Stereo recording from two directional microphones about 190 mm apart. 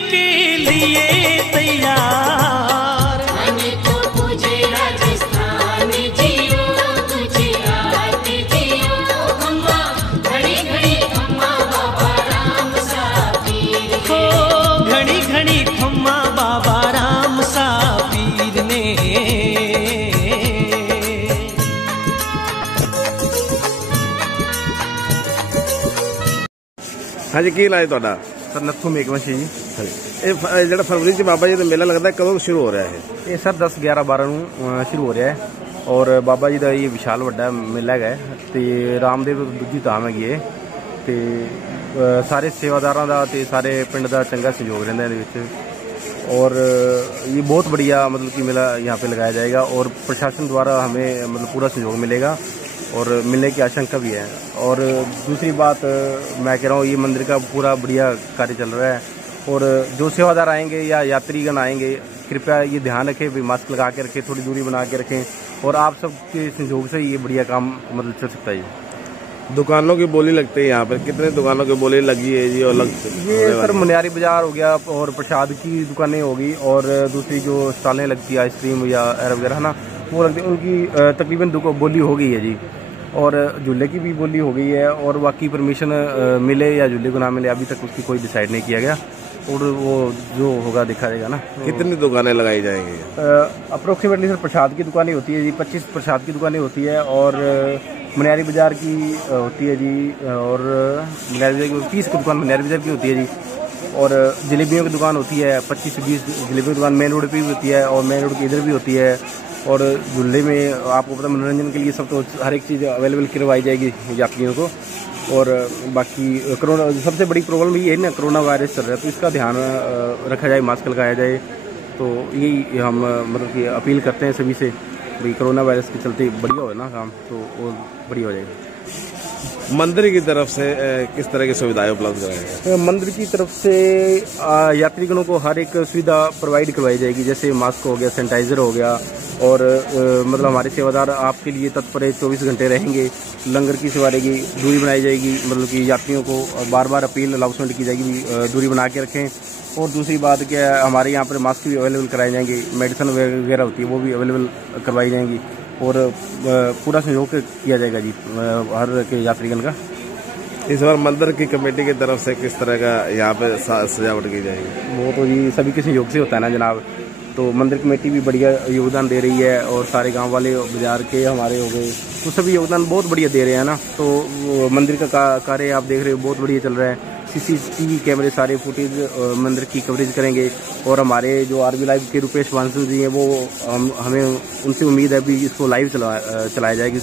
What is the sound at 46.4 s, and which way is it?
Speech, 15° left (ahead or behind).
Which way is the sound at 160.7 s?
10° left (ahead or behind).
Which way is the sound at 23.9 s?
Centre (ahead or behind).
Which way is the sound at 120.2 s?
5° left (ahead or behind).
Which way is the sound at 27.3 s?
10° left (ahead or behind).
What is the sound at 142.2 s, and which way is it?
Rub, 5° left (ahead or behind).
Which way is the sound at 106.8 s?
10° left (ahead or behind).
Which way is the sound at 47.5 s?
10° left (ahead or behind).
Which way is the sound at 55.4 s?
20° left (ahead or behind).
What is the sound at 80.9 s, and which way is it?
Speech, 15° left (ahead or behind).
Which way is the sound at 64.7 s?
20° left (ahead or behind).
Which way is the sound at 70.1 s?
10° left (ahead or behind).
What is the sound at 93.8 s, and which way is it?
Speech, 15° left (ahead or behind).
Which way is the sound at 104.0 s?
15° left (ahead or behind).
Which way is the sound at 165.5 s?
10° left (ahead or behind).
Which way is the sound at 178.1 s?
5° left (ahead or behind).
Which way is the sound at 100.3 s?
10° left (ahead or behind).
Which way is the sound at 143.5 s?
15° left (ahead or behind).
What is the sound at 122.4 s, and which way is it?
Rub, 10° left (ahead or behind).